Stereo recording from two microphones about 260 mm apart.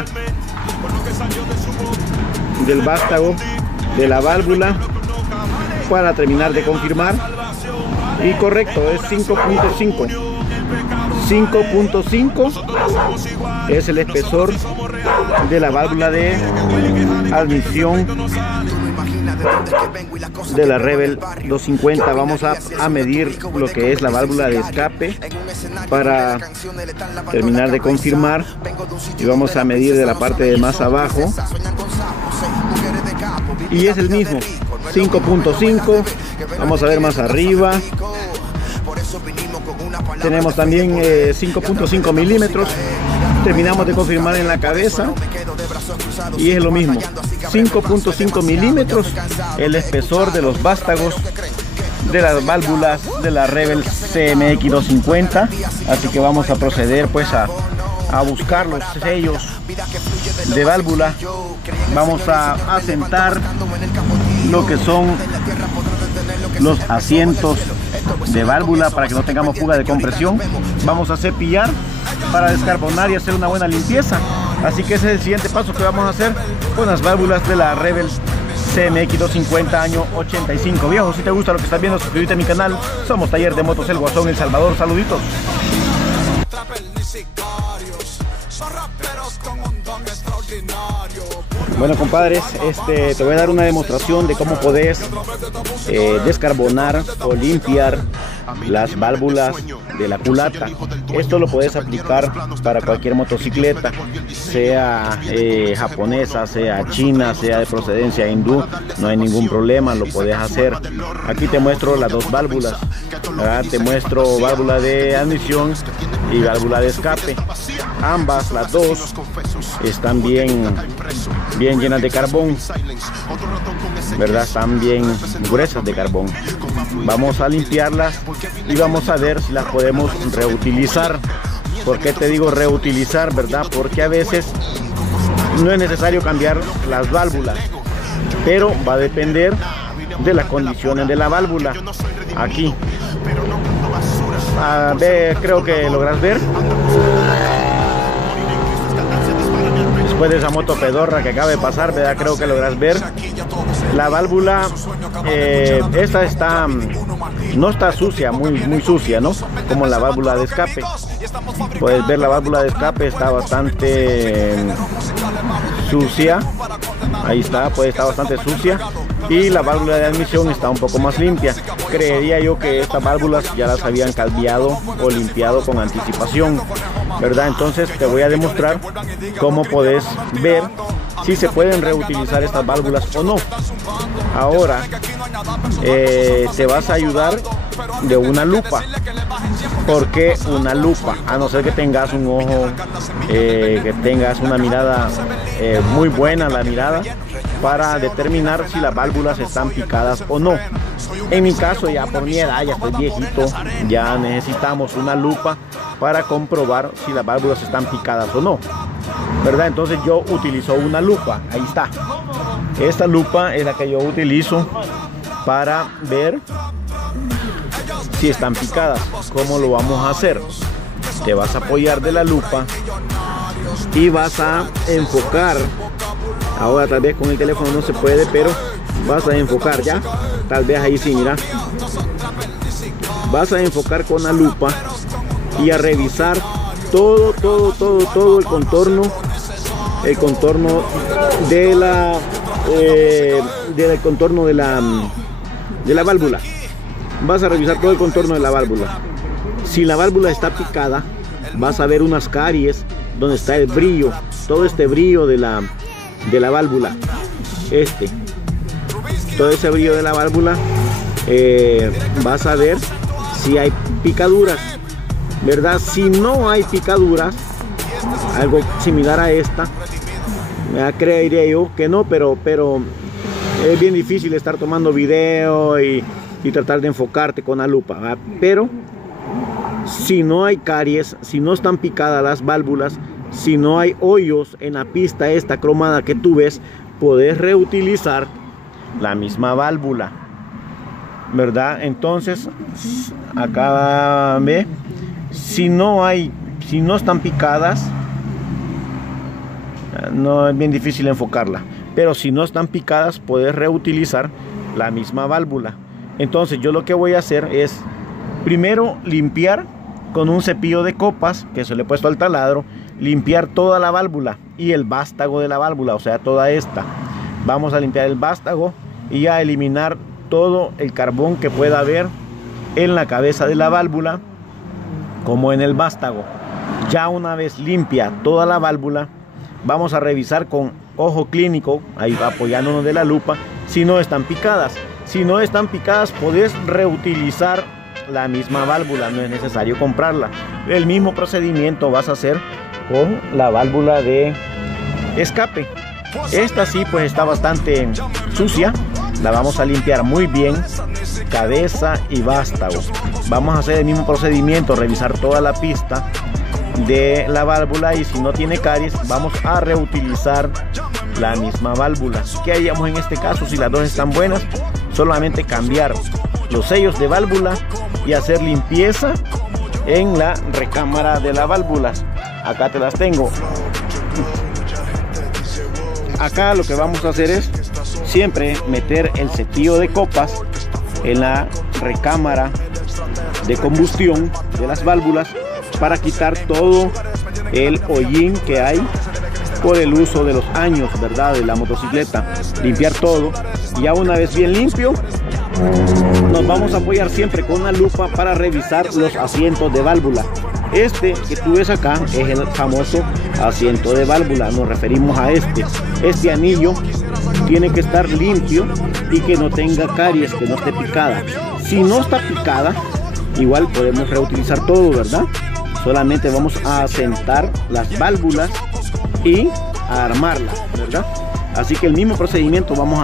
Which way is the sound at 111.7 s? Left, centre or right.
Centre.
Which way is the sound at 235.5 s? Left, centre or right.
Centre.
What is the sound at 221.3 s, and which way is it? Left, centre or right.
Speech, centre.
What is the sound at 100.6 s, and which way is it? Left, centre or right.
Speech, centre.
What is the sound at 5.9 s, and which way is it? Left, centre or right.
Speech, centre.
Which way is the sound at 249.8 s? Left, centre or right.
Centre.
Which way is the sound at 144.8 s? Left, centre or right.
Centre.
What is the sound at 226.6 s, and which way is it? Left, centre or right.
Speech, centre.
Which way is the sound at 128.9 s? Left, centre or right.
Centre.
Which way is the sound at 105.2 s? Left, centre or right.
Centre.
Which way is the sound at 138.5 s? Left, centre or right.
Centre.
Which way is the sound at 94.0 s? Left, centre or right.
Centre.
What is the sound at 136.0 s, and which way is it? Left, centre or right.
Speech, centre.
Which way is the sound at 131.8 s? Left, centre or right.
Centre.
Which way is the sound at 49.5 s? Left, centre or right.
Centre.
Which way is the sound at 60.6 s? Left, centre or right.
Centre.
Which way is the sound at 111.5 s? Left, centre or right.
Centre.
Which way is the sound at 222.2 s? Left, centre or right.
Centre.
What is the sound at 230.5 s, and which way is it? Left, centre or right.
Speech, centre.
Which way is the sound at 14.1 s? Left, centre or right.
Centre.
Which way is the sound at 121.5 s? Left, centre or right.
Centre.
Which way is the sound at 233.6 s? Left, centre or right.
Centre.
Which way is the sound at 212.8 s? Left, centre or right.
Centre.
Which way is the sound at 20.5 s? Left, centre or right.
Centre.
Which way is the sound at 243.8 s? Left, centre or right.
Centre.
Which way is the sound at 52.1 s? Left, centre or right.
Centre.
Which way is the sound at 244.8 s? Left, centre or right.
Centre.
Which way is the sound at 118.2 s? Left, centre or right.
Centre.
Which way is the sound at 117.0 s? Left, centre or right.
Centre.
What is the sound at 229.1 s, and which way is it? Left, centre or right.
Speech, centre.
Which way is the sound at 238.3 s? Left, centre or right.
Centre.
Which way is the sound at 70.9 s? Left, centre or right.
Centre.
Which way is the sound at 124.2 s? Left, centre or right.
Centre.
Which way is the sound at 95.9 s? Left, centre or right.
Centre.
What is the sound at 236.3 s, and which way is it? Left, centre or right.
Music, centre.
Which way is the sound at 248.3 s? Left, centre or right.
Centre.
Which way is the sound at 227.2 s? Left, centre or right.
Centre.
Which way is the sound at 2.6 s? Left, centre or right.
Centre.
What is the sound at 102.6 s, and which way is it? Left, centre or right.
Speech, centre.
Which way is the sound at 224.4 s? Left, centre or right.
Centre.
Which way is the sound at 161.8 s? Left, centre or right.
Centre.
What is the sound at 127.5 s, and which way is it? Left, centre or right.
Speech, centre.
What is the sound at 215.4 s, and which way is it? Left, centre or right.
Speech, centre.